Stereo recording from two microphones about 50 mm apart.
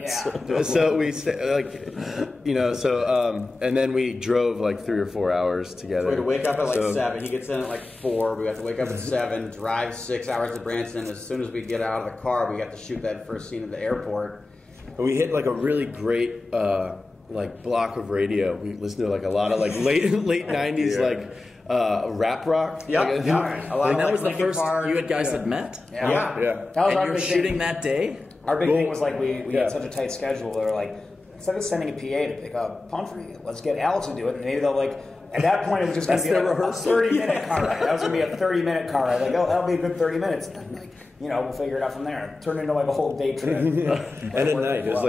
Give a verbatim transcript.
Yeah. So we stay, like, you know, so um, and then we drove like three or four hours together. So we had to wake up at like so, seven. He gets in at like four. We have to wake up at seven. Drive six hours to Branson. As soon as we get out of the car, we have to shoot that first scene at the airport. And we hit like a really great uh, like block of radio. We listened to like a lot of like late late nineties yeah. like. Uh, rap rock. Yeah, like, yeah. A lot and of that like was the first Park, you had guys yeah. had met. Yeah, yeah. yeah. That was and our you were shooting thing. that day. Our big well, thing was like we, we yeah. had such a tight schedule. They were like, instead of sending a P A to pick up Pumphrey, let's get Alex to do it. And maybe they'll like. At that point, it was just going to be like a thirty minute yeah. car ride. That was going to be a thirty minute car ride. Like, oh, that'll be a good thirty minutes. And like, you know, we'll figure it out from there. It turned into like a whole day trip. And at night, it was like.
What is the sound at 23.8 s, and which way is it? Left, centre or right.
A man's voice, right.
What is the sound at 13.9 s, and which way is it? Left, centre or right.
A man's voice, centre.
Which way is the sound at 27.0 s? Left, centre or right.
Centre.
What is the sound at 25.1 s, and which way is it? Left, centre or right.
A man's voice, centre.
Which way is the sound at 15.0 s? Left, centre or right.
Right.